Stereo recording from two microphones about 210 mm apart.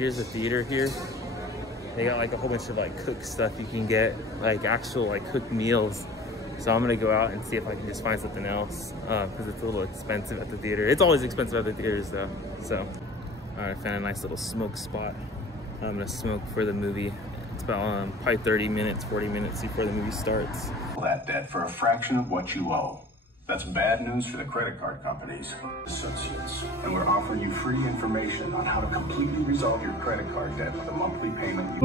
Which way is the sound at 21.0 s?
10° right (ahead or behind).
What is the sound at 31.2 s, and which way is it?
Speech, 15° left (ahead or behind).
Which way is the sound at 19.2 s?
15° right (ahead or behind).